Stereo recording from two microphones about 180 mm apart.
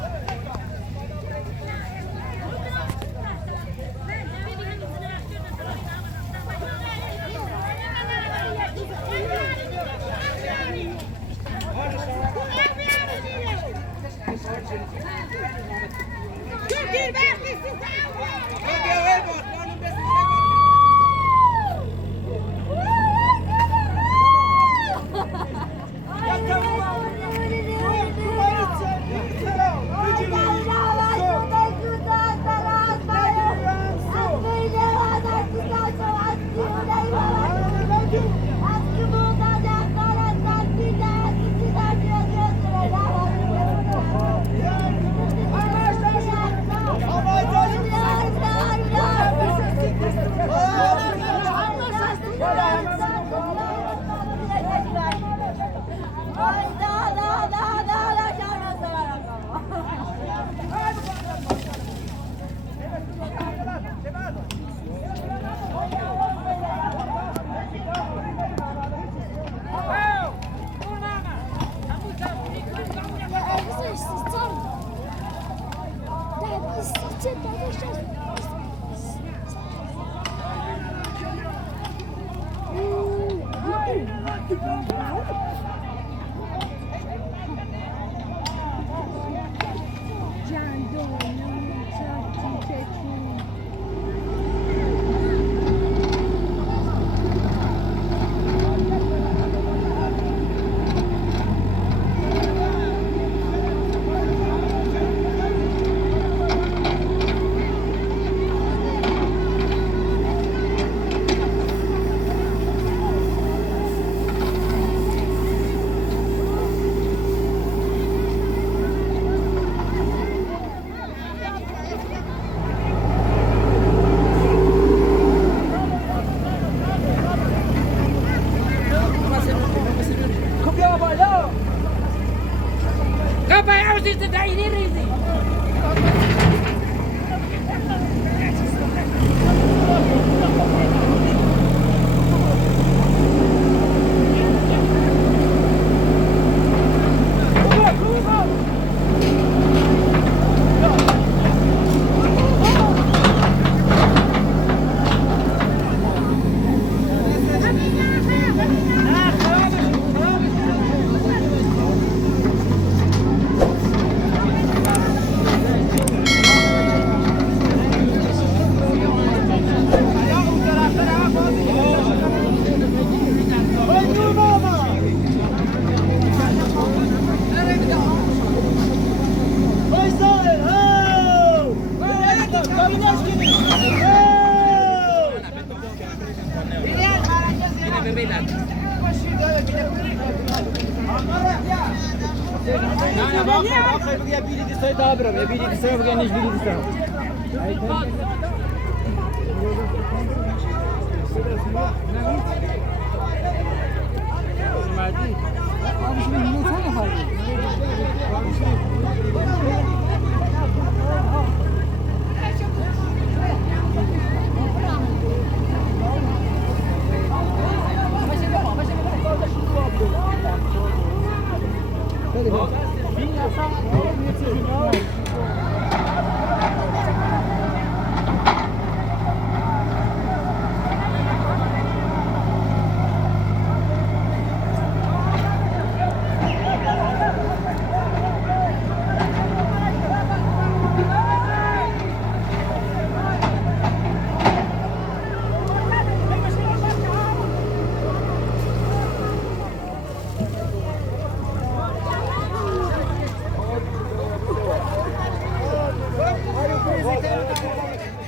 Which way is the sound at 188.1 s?
25° right (ahead or behind).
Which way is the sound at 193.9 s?
35° left (ahead or behind).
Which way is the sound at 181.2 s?
90° right.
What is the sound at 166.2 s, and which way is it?
Vehicle, centre (ahead or behind).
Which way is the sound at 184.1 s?
70° right (ahead or behind).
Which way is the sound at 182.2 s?
35° left (ahead or behind).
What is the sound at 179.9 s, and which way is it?
Vehicle, 70° right (ahead or behind).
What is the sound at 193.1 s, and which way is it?
Speech, 30° left (ahead or behind).